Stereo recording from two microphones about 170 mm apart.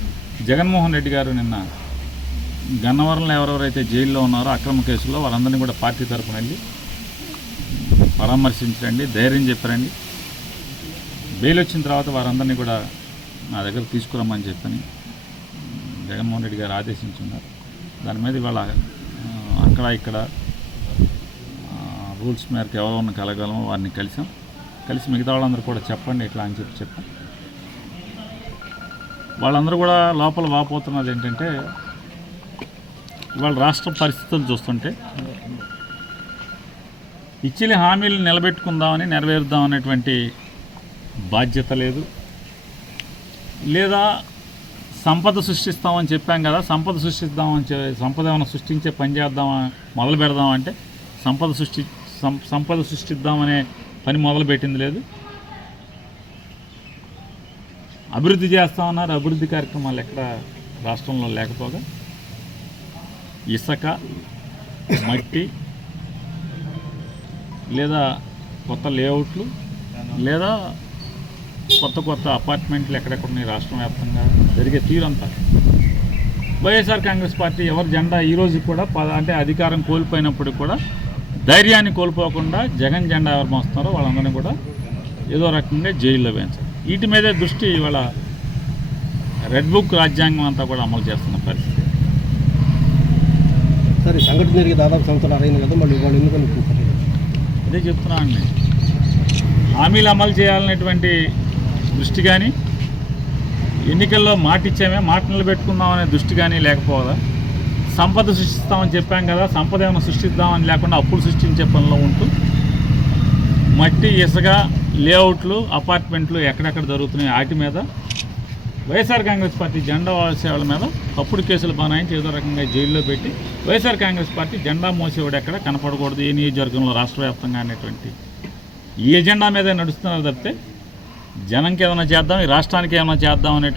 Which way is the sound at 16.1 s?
10° left (ahead or behind).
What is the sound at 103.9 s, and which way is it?
Speech, 10° left (ahead or behind).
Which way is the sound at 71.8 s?
5° left (ahead or behind).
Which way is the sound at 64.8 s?
45° left (ahead or behind).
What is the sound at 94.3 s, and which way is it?
Speech, 60° left (ahead or behind).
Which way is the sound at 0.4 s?
5° left (ahead or behind).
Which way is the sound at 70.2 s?
Centre (ahead or behind).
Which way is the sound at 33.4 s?
Centre (ahead or behind).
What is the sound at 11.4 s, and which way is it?
Speech, 10° left (ahead or behind).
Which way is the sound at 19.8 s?
10° left (ahead or behind).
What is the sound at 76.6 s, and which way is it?
Speech, 10° left (ahead or behind).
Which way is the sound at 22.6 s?
5° left (ahead or behind).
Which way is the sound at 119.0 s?
10° left (ahead or behind).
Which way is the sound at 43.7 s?
5° left (ahead or behind).